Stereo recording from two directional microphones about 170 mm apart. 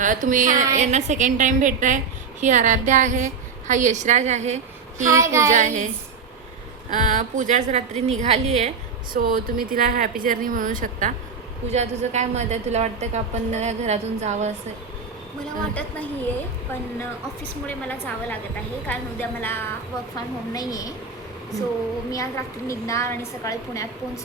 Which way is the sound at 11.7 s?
40° right (ahead or behind).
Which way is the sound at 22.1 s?
20° left (ahead or behind).